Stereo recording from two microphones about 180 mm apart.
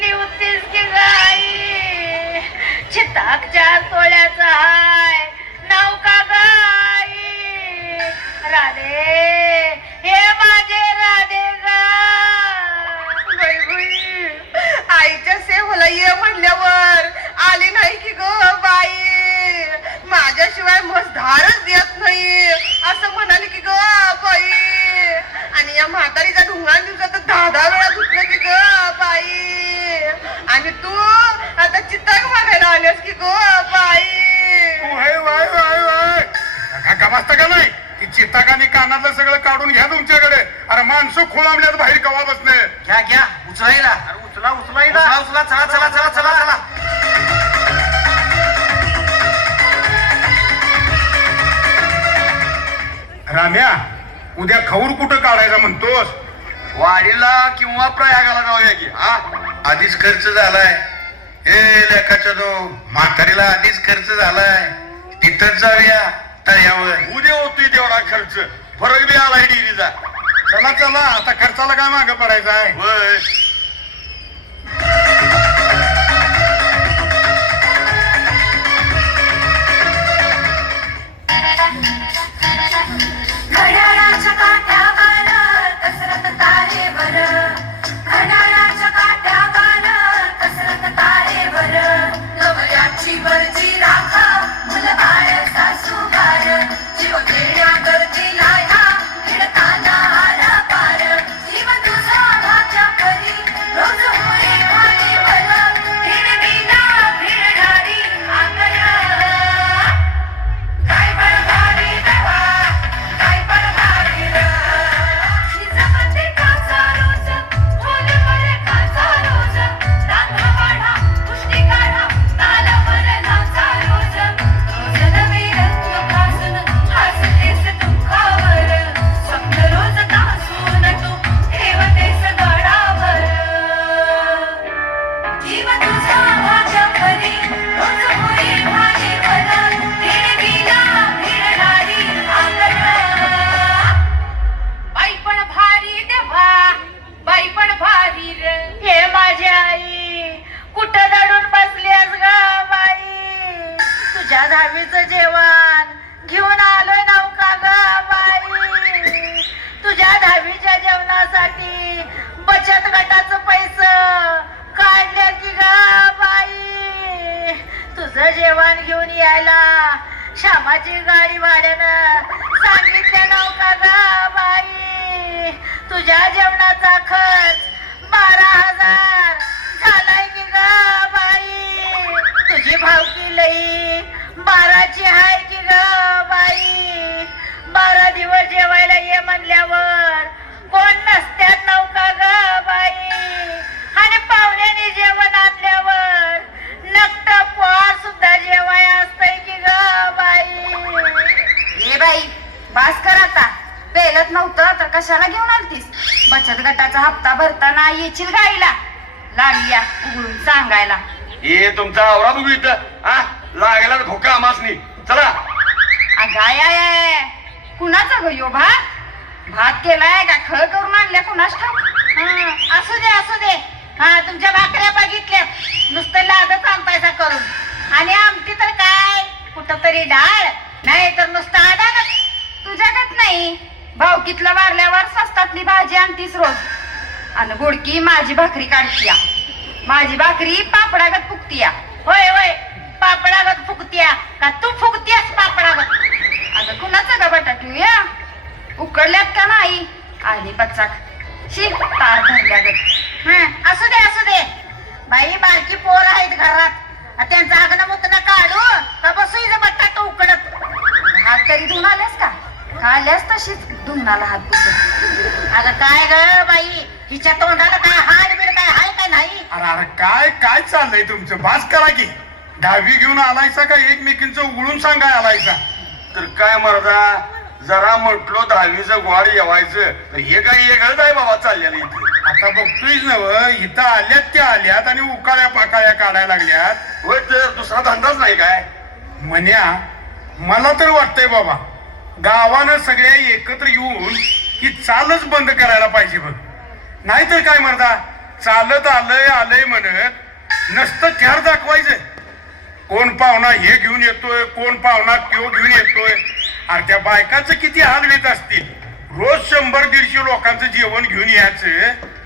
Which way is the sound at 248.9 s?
5° right (ahead or behind).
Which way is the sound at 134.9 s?
10° right (ahead or behind).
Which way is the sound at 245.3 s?
10° right (ahead or behind).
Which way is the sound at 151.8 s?
10° right (ahead or behind).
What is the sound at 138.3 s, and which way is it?
Music, 10° right (ahead or behind).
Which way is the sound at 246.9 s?
10° right (ahead or behind).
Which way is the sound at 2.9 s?
5° right (ahead or behind).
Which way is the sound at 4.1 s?
5° right (ahead or behind).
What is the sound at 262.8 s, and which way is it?
Speech, 20° right (ahead or behind).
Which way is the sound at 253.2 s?
5° right (ahead or behind).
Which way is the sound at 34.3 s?
10° right (ahead or behind).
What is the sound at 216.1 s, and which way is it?
Speech, 10° right (ahead or behind).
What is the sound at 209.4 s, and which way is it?
Speech, 10° right (ahead or behind).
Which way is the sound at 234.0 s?
10° right (ahead or behind).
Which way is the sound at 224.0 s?
10° right (ahead or behind).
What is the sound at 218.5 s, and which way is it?
Speech, 10° right (ahead or behind).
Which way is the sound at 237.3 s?
10° right (ahead or behind).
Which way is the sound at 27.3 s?
5° right (ahead or behind).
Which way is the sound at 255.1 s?
20° right (ahead or behind).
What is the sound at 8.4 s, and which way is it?
Sheep, 5° right (ahead or behind).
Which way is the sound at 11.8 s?
10° right (ahead or behind).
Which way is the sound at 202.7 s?
20° right (ahead or behind).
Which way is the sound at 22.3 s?
10° right (ahead or behind).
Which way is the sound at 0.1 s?
5° right (ahead or behind).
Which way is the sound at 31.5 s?
5° right (ahead or behind).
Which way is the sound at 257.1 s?
20° right (ahead or behind).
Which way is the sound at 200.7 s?
20° right (ahead or behind).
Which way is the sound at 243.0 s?
10° right (ahead or behind).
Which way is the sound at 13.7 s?
5° right (ahead or behind).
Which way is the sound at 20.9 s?
10° right (ahead or behind).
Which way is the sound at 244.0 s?
5° right (ahead or behind).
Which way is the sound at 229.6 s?
15° right (ahead or behind).